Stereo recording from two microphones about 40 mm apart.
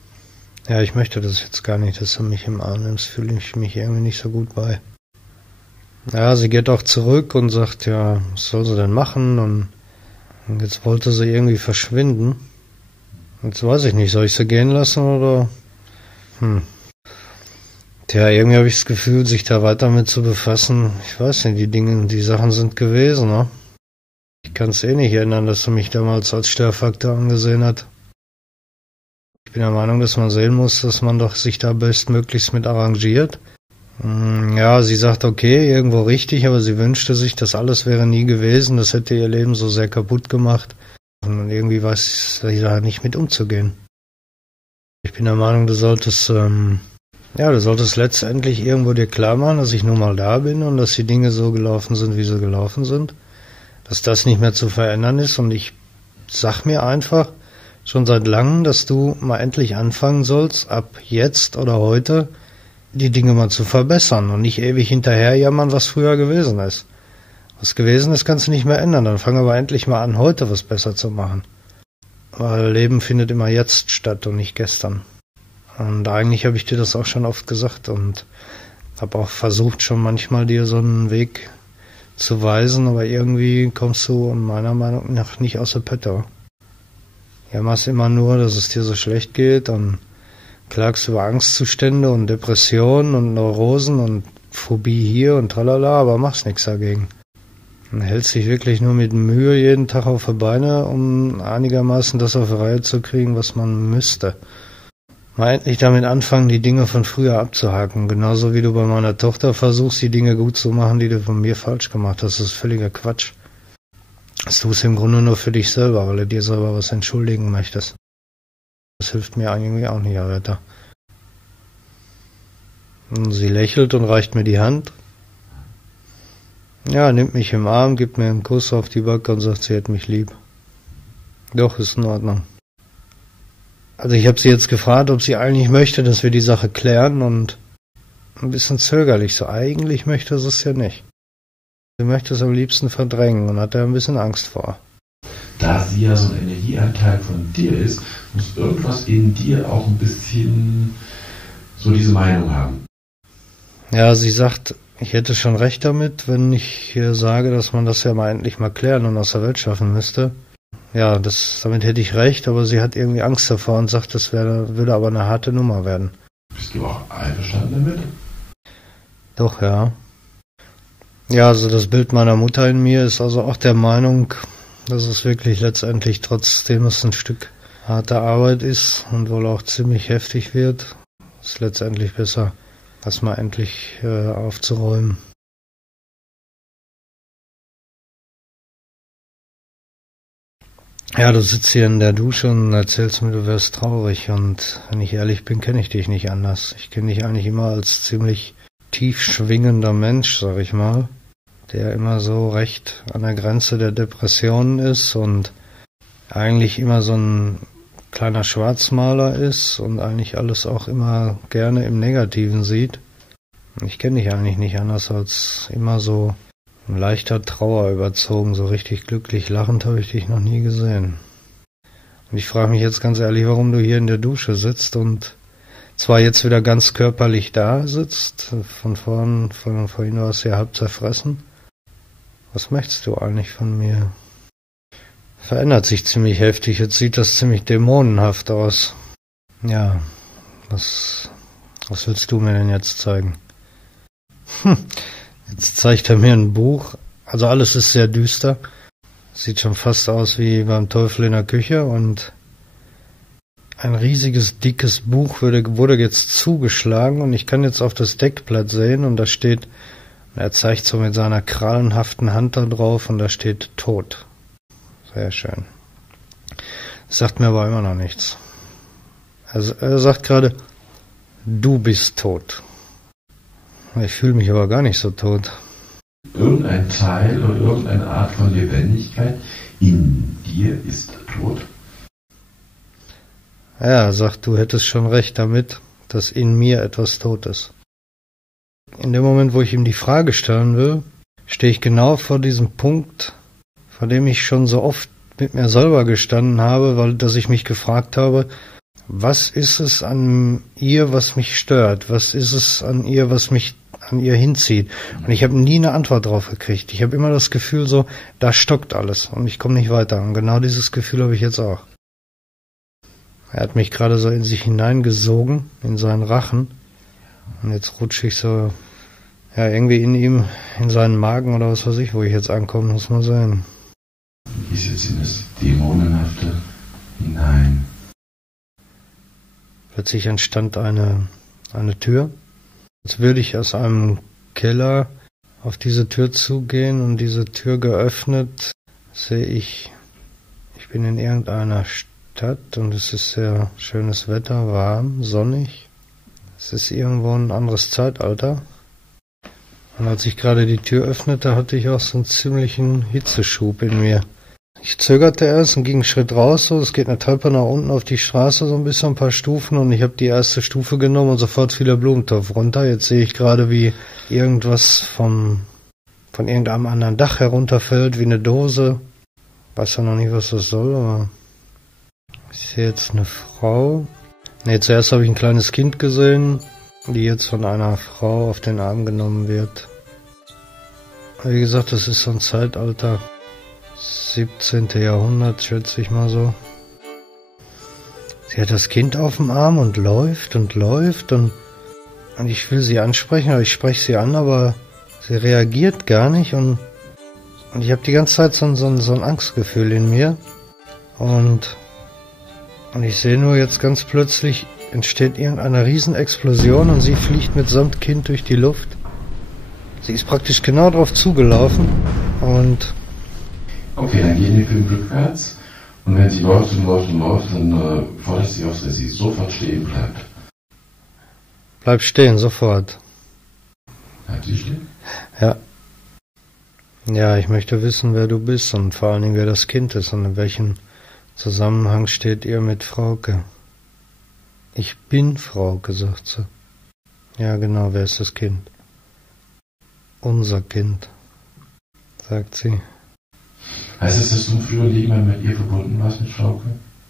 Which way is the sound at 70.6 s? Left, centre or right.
Left.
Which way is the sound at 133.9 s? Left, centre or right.
Left.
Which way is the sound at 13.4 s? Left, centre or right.
Left.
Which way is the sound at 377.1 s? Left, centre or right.
Left.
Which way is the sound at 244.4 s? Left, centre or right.
Left.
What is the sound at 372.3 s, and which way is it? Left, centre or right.
Speech, left.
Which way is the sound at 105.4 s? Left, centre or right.
Left.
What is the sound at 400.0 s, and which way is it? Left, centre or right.
Speech, left.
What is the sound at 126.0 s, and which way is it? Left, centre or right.
Snort, left.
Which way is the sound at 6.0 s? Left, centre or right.
Left.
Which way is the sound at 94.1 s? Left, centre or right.
Left.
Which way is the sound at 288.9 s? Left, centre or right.
Left.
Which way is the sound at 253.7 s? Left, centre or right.
Left.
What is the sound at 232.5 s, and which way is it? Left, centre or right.
Speech, left.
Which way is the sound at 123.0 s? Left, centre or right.
Left.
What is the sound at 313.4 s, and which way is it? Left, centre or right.
Speech, left.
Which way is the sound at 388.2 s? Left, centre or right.
Left.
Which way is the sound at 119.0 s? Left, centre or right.
Left.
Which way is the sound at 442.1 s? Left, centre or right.
Left.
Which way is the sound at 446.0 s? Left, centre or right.
Left.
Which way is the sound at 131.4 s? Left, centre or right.
Left.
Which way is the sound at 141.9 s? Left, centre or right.
Left.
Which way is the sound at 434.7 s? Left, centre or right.
Left.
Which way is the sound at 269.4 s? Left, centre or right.
Left.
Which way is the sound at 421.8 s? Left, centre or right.
Left.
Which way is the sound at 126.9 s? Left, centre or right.
Left.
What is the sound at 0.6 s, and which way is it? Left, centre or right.
Speech, left.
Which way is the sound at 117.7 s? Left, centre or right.
Left.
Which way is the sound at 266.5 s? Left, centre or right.
Left.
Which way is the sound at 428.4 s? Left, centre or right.
Left.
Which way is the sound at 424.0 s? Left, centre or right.
Left.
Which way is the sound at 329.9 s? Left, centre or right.
Left.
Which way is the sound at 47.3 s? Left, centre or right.
Left.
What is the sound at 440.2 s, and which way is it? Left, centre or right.
Speech, left.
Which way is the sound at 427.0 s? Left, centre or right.
Left.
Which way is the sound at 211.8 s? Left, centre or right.
Left.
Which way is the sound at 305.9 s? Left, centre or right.
Left.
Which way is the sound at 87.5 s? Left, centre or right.
Left.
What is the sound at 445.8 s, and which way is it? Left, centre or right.
A man's voice, left.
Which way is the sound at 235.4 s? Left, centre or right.
Left.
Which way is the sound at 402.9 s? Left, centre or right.
Left.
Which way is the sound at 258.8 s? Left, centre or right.
Left.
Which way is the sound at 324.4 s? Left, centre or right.
Left.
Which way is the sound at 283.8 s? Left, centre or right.
Left.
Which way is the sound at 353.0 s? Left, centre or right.
Left.